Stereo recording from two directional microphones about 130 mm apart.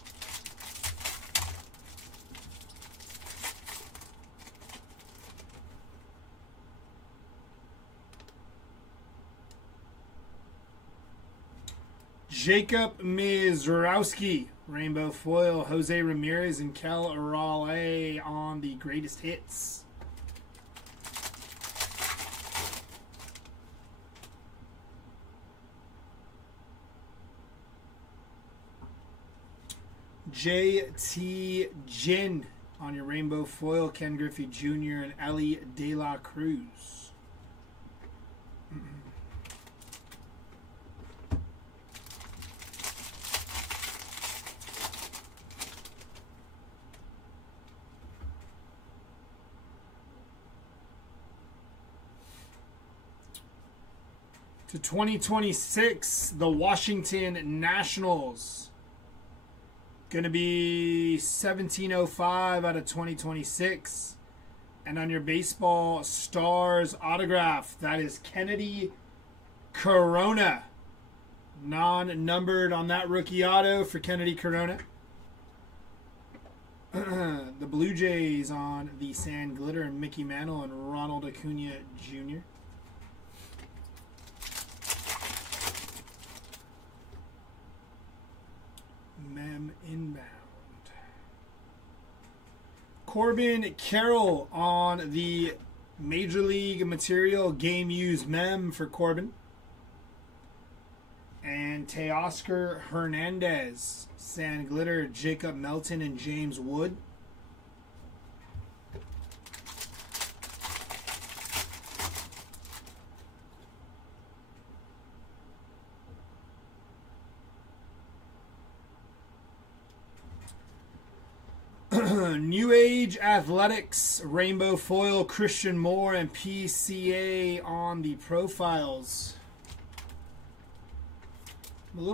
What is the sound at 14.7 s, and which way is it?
Speech, 5° left (ahead or behind).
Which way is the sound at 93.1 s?
5° left (ahead or behind).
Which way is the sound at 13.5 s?
15° left (ahead or behind).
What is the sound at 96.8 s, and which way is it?
Speech, 5° left (ahead or behind).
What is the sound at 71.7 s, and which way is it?
Speech, 10° left (ahead or behind).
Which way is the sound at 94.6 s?
10° left (ahead or behind).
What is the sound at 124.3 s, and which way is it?
Speech, 10° left (ahead or behind).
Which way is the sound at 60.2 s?
5° left (ahead or behind).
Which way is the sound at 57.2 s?
5° left (ahead or behind).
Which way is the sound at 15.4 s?
10° left (ahead or behind).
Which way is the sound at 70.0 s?
10° left (ahead or behind).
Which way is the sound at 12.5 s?
5° left (ahead or behind).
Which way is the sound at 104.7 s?
5° left (ahead or behind).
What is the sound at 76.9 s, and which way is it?
Speech, centre (ahead or behind).